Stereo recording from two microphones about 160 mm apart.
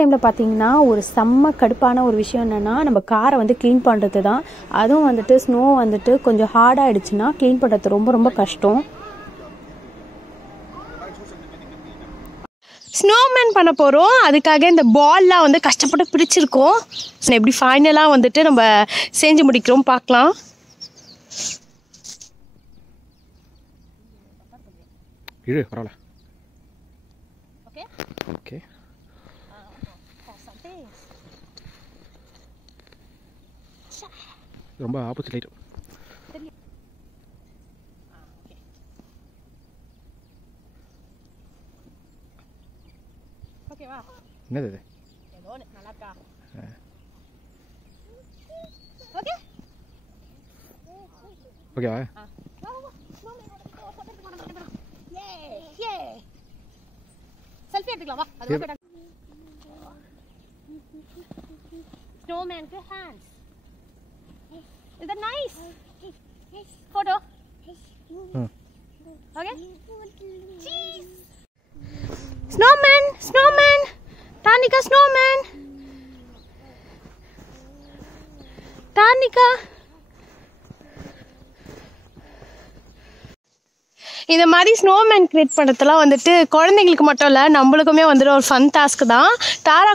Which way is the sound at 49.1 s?
20° right (ahead or behind).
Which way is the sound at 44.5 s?
10° right (ahead or behind).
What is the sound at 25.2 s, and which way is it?
Speech, 10° right (ahead or behind).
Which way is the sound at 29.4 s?
10° right (ahead or behind).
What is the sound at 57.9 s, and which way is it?
Speech, 15° right (ahead or behind).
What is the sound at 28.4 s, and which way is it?
Speech, 10° right (ahead or behind).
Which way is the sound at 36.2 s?
Centre (ahead or behind).